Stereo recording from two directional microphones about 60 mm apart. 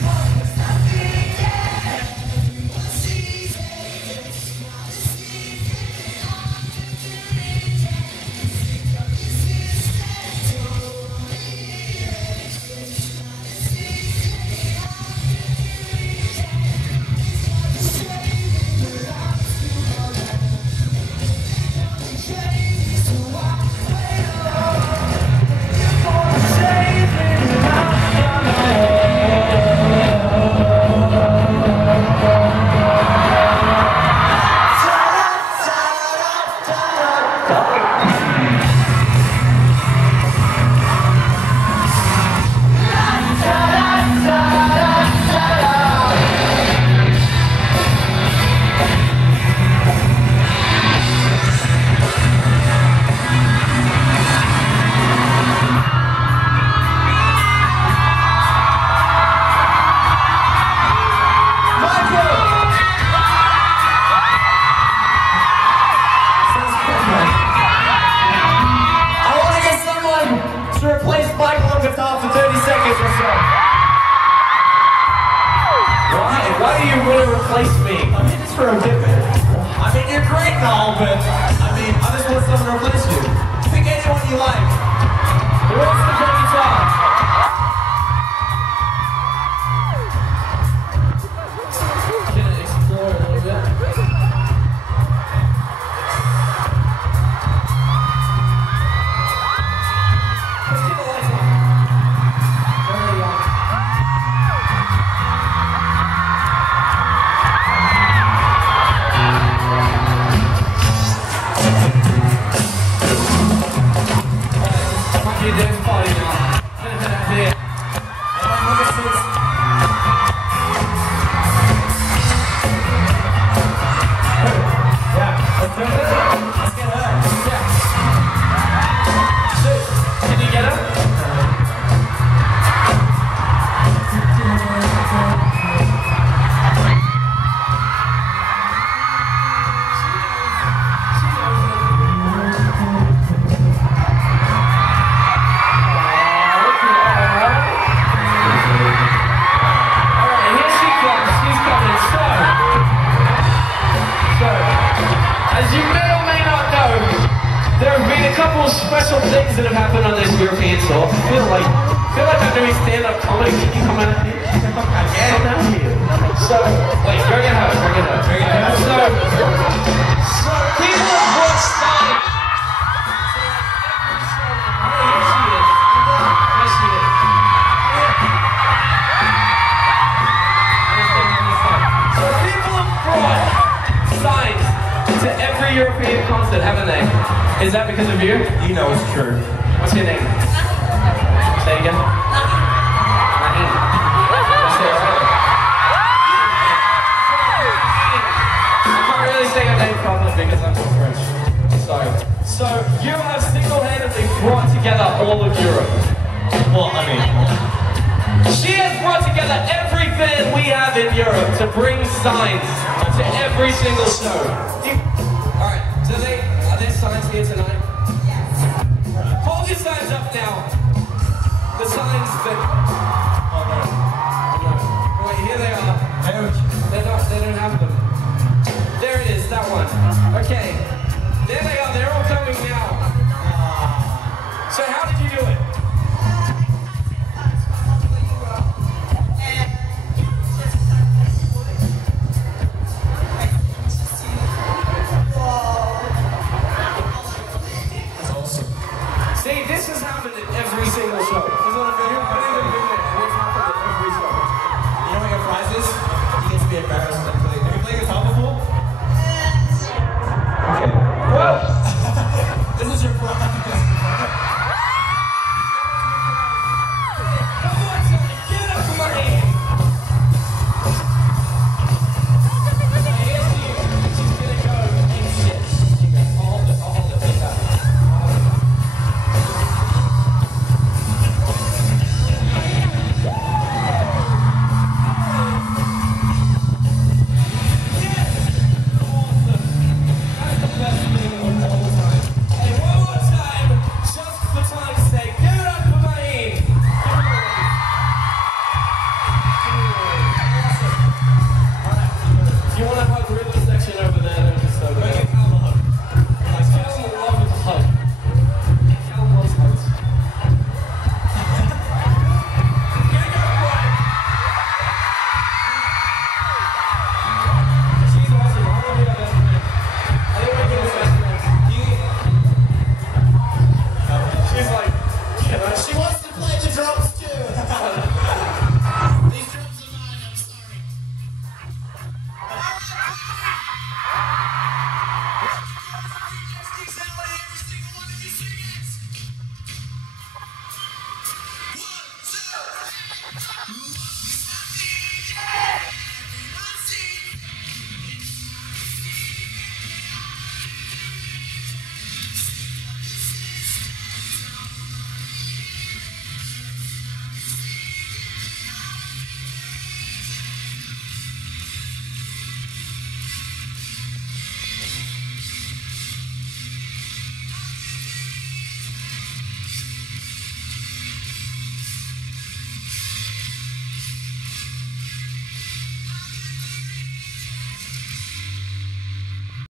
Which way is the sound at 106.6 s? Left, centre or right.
Right.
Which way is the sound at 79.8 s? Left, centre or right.
Centre.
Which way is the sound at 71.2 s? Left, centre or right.
Centre.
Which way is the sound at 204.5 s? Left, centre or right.
Centre.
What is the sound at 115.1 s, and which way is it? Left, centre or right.
Music, centre.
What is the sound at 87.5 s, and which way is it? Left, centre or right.
Music, right.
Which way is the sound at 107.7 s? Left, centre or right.
Centre.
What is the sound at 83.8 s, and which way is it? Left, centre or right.
Music, centre.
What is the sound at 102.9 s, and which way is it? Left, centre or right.
Music, right.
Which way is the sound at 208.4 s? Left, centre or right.
Centre.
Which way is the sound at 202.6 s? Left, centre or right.
Left.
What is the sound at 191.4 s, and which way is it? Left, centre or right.
Music, centre.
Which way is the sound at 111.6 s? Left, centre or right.
Centre.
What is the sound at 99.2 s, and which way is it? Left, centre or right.
Crowd, right.